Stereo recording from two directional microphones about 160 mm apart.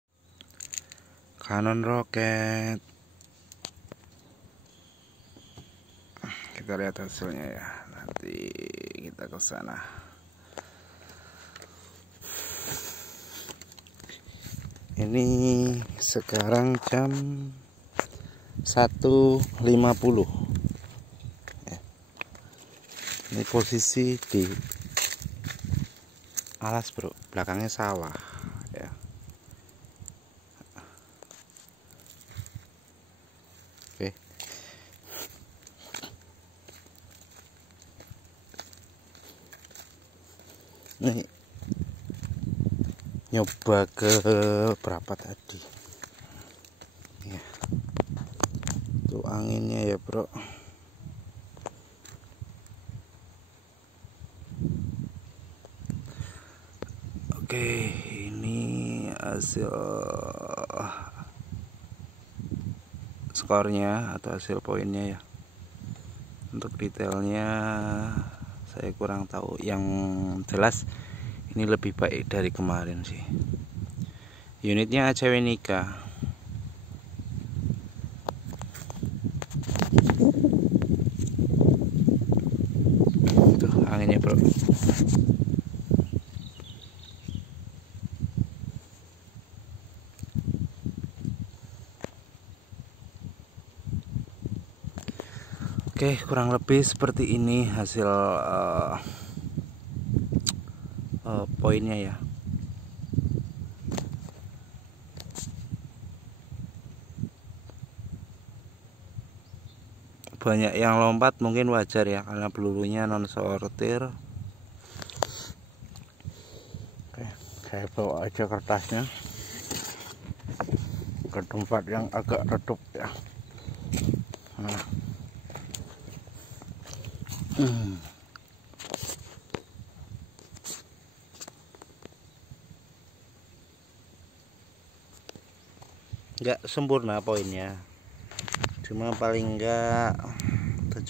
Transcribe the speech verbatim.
Canon roket. Kita lihat hasilnya ya. Nanti kita ke sana. Ini sekarang jam satu lima puluh. Ini posisi di alas bro, belakangnya sawah ya. Oke. Nih nyoba ke berapa tadi ya. Tuh anginnya ya bro. Oke, ini hasil skornya atau hasil poinnya ya. Untuk detailnya saya kurang tahu. Yang jelas ini lebih baik dari kemarin sih. Unitnya A C W Nikah. Tuh anginnya bro. Oke, kurang lebih seperti ini hasil uh, uh, poinnya ya. Banyak yang lompat mungkin wajar ya, karena pelurunya non sortir. Oke, saya bawa aja kertasnya ke tempat yang agak redup ya. Nah. Hmm. Nggak sempurna poinnya, cuma paling enggak tujuh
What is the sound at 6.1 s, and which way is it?
Speech, 10° left (ahead or behind).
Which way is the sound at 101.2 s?
15° right (ahead or behind).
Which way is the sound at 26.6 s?
5° left (ahead or behind).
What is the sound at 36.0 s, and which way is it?
Sniff, 90° right.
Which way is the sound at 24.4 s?
90° right.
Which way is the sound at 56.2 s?
10° left (ahead or behind).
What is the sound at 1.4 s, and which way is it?
Speech, 5° left (ahead or behind).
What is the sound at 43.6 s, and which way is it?
Speech, 20° left (ahead or behind).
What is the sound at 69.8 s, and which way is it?
Speech, 20° left (ahead or behind).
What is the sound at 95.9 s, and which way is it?
Speech, 5° right (ahead or behind).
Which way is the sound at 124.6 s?
30° left (ahead or behind).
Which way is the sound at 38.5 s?
90° right.